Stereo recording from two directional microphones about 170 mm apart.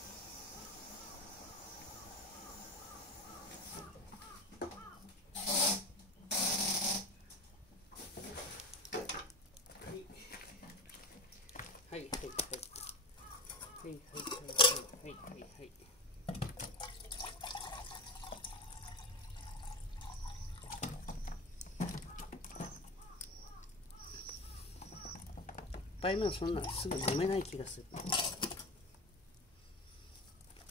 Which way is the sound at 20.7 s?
50° left (ahead or behind).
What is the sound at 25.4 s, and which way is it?
Speech, 45° left (ahead or behind).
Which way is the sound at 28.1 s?
30° left (ahead or behind).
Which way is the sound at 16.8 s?
30° left (ahead or behind).